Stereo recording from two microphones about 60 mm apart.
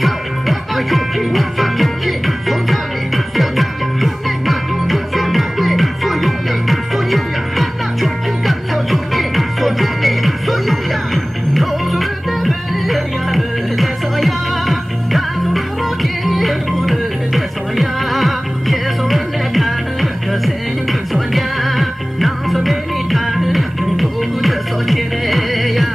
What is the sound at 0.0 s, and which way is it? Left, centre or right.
Music, centre.